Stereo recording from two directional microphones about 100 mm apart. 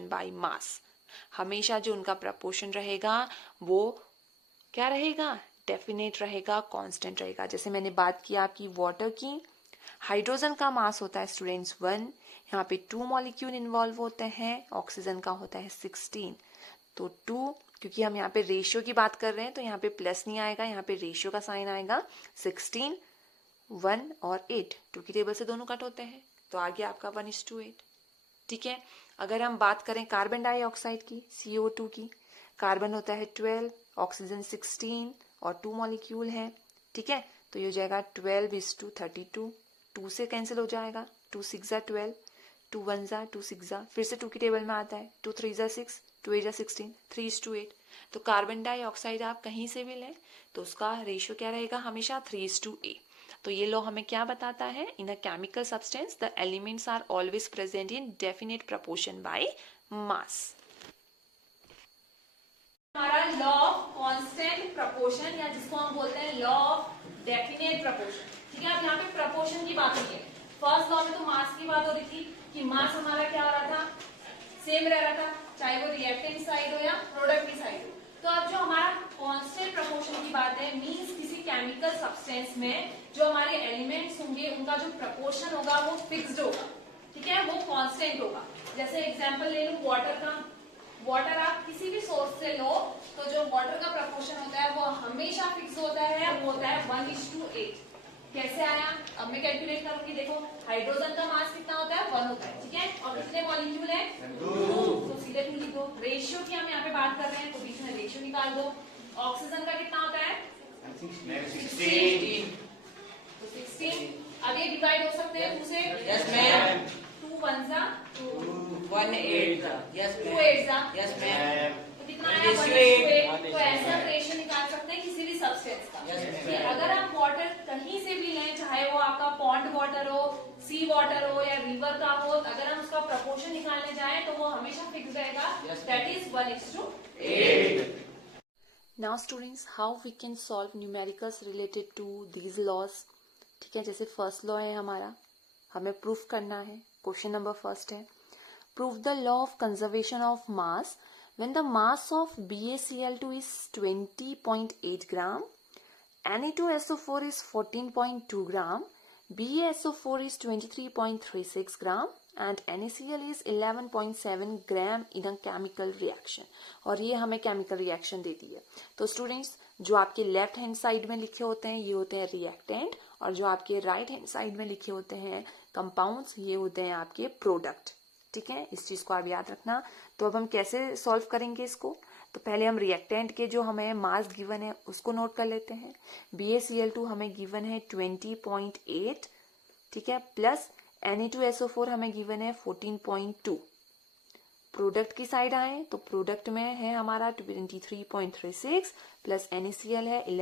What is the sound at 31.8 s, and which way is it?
Speech, 35° left (ahead or behind).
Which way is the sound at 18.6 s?
40° left (ahead or behind).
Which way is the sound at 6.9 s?
25° left (ahead or behind).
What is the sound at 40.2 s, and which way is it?
Speech, 25° left (ahead or behind).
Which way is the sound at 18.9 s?
20° left (ahead or behind).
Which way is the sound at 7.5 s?
40° left (ahead or behind).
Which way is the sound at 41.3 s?
35° left (ahead or behind).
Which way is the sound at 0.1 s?
5° left (ahead or behind).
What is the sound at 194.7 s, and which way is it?
Speech, 40° left (ahead or behind).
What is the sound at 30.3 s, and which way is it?
Speech, 30° left (ahead or behind).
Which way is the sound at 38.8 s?
30° left (ahead or behind).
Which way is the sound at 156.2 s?
30° left (ahead or behind).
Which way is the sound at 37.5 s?
40° left (ahead or behind).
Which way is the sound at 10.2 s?
25° left (ahead or behind).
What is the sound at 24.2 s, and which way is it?
Speech, 30° left (ahead or behind).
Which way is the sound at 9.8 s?
20° left (ahead or behind).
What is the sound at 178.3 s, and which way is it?
Speech, 30° left (ahead or behind).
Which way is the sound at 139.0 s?
30° left (ahead or behind).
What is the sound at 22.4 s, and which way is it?
Speech, 30° left (ahead or behind).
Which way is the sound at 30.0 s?
20° left (ahead or behind).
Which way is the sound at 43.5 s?
25° left (ahead or behind).